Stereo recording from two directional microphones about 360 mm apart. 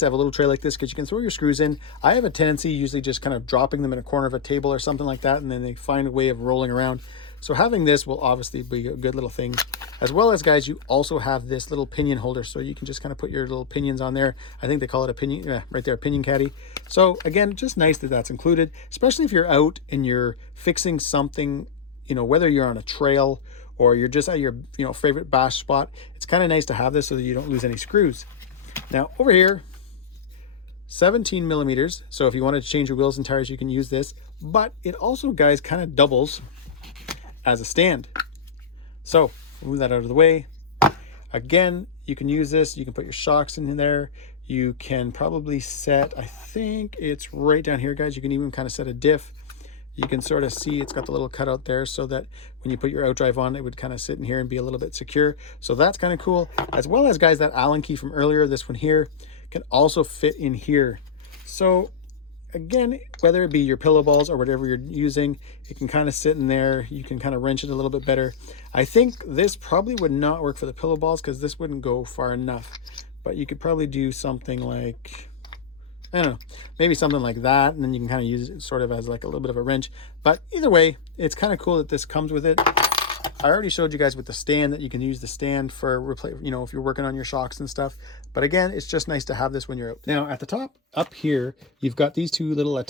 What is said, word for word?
to have a little tray like this because you can throw your screws in. I have a tendency usually just kind of dropping them in a corner of a table or something like that, and then they find a way of rolling around. So having this will obviously be a good little thing. As well as, guys, you also have this little pinion holder, so you can just kind of put your little pinions on there. I think they call it a pinion, yeah, right there, a pinion caddy. So again, just nice that that's included, especially if you're out and you're fixing something, you know, whether you're on a trail or you're just at your, you know, favorite bash spot. It's kind of nice to have this so that you don't lose any screws. Now over here, seventeen millimeters. So if you wanted to change your wheels and tires, you can use this, but it also, guys, kind of doubles as a stand. So move that out of the way. Again, you can use this. You can put your shocks in there. You can probably set, I think it's right down here, guys. You can even kind of set a diff. You can sort of see it's got the little cutout there so that when you put your outdrive on, it would kind of sit in here and be a little bit secure. So that's kind of cool. As well as, guys, that Allen key from earlier, this one here, can also fit in here. So again, whether it be your pillow balls or whatever you're using, it can kind of sit in there. You can kind of wrench it a little bit better. I think this probably would not work for the pillow balls because this wouldn't go far enough. But you could probably do something like, I don't know, maybe something like that, and then you can kind of use it sort of as like a little bit of a wrench. But either way, it's kind of cool that this comes with it. I already showed you guys with the stand that you can use the stand for replay, you know, if you're working on your shocks and stuff. But again, it's just nice to have this when you're out. Now at the top up here, you've got these two little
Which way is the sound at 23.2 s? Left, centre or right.
Centre.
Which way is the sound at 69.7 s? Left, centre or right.
Centre.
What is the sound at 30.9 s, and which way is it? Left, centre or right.
Speech, centre.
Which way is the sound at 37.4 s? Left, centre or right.
Centre.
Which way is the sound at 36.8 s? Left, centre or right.
Centre.